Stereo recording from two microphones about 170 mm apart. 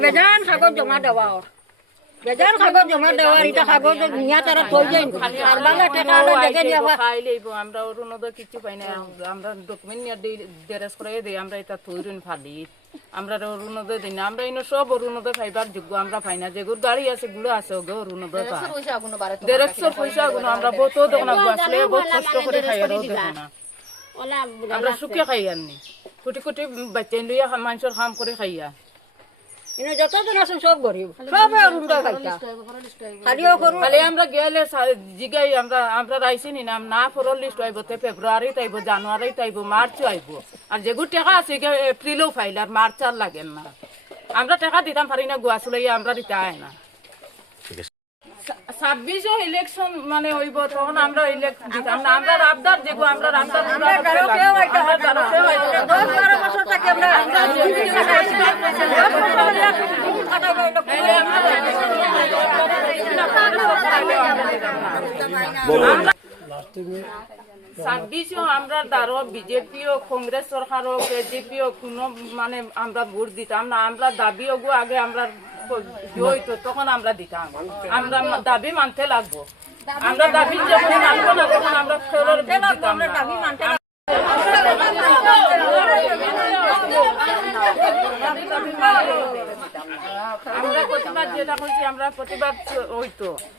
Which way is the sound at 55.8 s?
Centre (ahead or behind).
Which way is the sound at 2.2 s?
50° right (ahead or behind).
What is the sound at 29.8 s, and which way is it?
A woman's voice, 40° right (ahead or behind).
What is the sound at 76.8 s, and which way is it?
Speech, 15° right (ahead or behind).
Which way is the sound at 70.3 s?
5° right (ahead or behind).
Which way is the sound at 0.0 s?
75° right (ahead or behind).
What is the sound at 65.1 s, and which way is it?
Speech, 75° left (ahead or behind).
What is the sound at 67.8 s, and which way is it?
A woman's voice, 5° right (ahead or behind).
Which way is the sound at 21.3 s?
35° left (ahead or behind).